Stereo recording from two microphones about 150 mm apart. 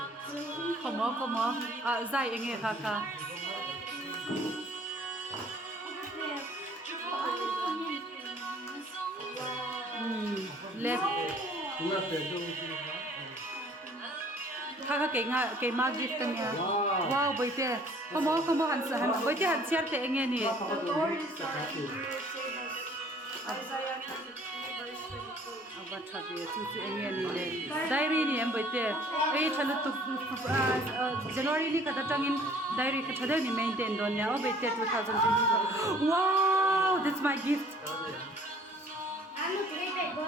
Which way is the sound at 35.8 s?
20° right (ahead or behind).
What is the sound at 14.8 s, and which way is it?
A man's voice, 10° right (ahead or behind).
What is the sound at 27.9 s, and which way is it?
Speech, 10° right (ahead or behind).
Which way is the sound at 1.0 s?
5° right (ahead or behind).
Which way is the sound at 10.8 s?
15° right (ahead or behind).